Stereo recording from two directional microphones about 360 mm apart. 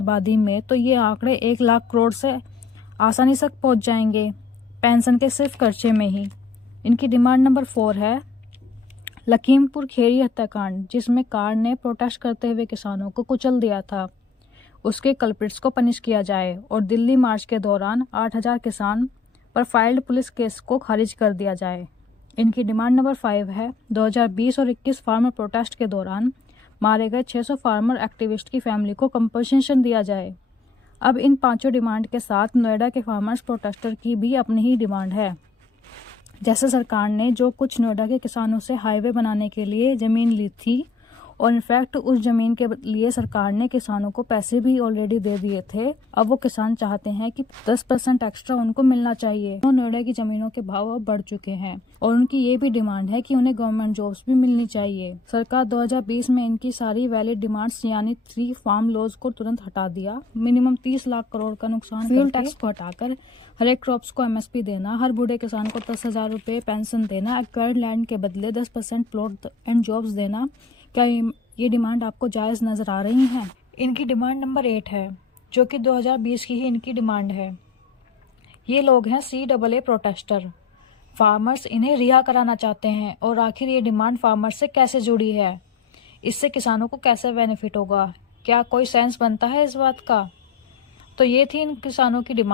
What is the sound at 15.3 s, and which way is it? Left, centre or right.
Speech, left.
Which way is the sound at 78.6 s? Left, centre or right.
Centre.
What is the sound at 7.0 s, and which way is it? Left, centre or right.
Speech, left.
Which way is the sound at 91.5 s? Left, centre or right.
Centre.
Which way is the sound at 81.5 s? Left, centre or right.
Centre.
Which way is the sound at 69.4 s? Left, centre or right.
Centre.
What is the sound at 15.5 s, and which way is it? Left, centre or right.
A woman's voice, centre.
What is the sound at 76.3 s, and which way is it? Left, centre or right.
Speech, centre.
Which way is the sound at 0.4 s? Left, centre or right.
Centre.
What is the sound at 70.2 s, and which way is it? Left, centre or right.
Speech, centre.